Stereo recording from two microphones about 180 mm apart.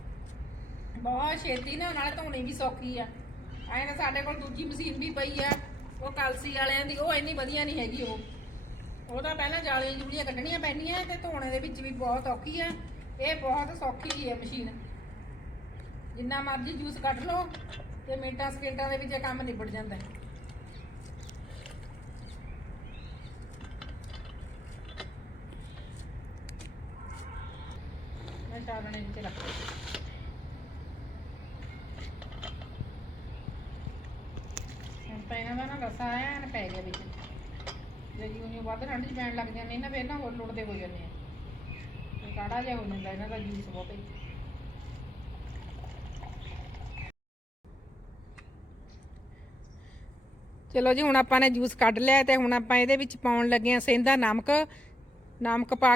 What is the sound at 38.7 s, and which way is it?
A woman's voice, 5° left (ahead or behind).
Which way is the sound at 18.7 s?
20° left (ahead or behind).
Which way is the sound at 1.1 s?
20° left (ahead or behind).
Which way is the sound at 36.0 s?
5° left (ahead or behind).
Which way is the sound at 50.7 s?
10° left (ahead or behind).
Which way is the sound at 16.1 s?
20° left (ahead or behind).